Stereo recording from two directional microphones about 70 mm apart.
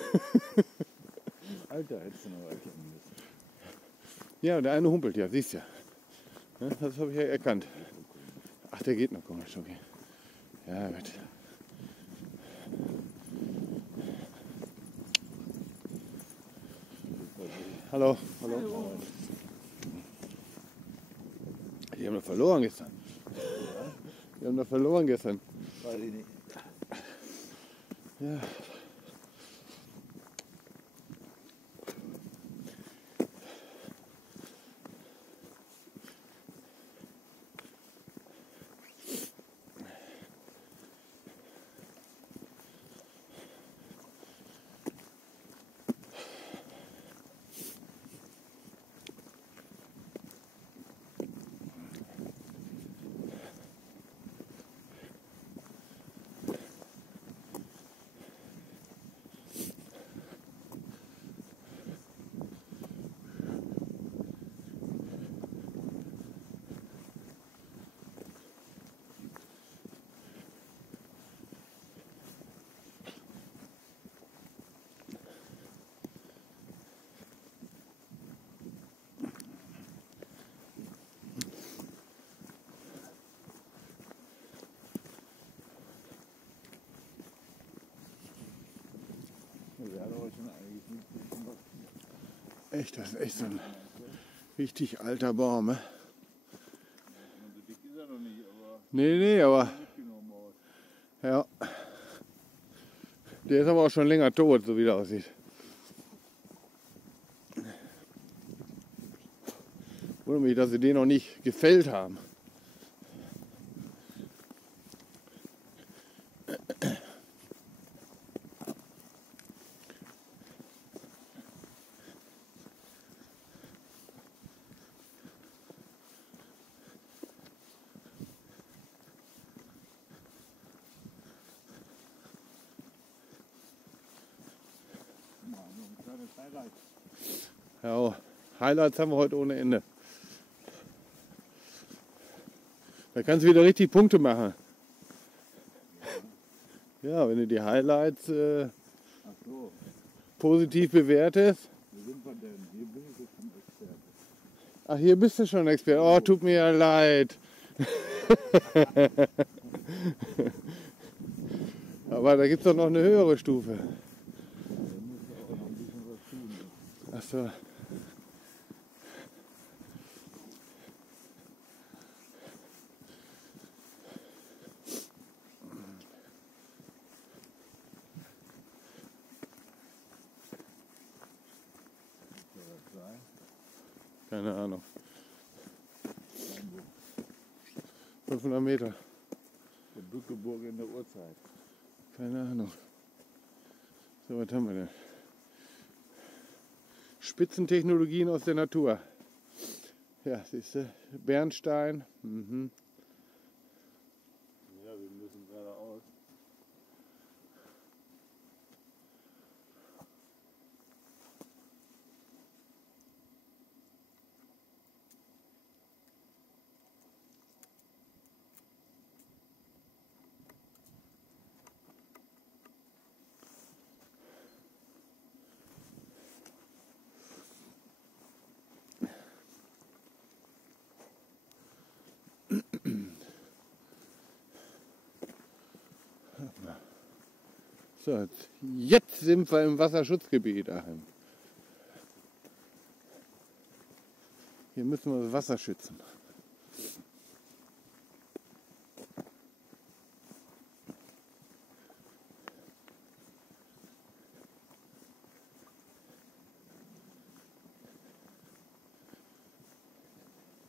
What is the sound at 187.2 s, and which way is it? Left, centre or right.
Walk, left.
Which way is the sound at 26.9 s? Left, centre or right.
Centre.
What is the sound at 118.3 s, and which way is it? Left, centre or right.
Clip-clop, left.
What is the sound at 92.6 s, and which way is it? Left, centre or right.
Speech, centre.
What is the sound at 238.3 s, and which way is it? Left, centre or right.
Speech, centre.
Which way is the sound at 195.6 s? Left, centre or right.
Centre.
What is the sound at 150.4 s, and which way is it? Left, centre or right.
Speech, centre.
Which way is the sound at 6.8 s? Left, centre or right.
Centre.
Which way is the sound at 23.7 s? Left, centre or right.
Centre.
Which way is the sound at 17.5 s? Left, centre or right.
Centre.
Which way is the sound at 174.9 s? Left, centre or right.
Centre.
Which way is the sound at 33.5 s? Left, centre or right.
Centre.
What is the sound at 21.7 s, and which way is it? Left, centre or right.
Speech, centre.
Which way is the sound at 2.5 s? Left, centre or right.
Left.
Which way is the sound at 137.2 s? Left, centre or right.
Right.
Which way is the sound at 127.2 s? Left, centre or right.
Left.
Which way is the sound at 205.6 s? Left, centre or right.
Centre.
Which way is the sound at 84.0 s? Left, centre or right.
Left.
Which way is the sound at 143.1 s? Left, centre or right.
Centre.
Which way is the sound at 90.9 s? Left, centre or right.
Left.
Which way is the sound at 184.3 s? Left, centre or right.
Centre.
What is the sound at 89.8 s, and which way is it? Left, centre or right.
Speech, left.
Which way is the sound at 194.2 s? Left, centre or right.
Centre.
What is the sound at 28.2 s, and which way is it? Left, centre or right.
Speech, centre.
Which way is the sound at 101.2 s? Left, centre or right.
Centre.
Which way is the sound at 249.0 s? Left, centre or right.
Left.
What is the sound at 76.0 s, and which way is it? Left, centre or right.
Clip-clop, left.